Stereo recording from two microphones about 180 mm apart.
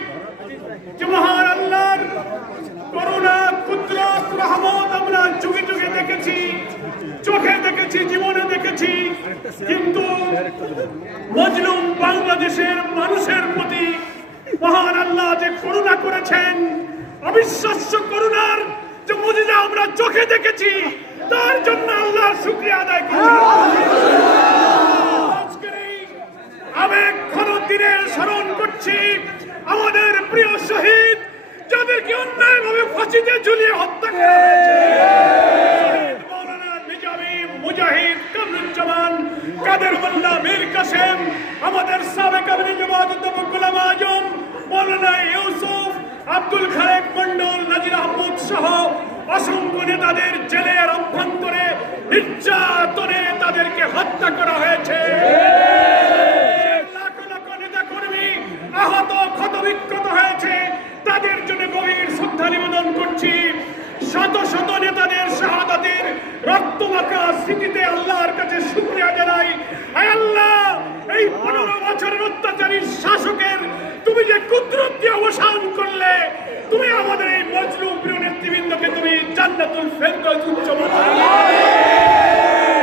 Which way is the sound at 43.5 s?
20° left (ahead or behind).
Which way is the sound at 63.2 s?
15° left (ahead or behind).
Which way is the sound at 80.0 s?
15° left (ahead or behind).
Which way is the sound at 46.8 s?
20° left (ahead or behind).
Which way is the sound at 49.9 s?
10° left (ahead or behind).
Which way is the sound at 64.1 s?
15° left (ahead or behind).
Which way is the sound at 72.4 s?
15° left (ahead or behind).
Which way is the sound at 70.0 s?
15° left (ahead or behind).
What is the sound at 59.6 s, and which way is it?
Music, 20° left (ahead or behind).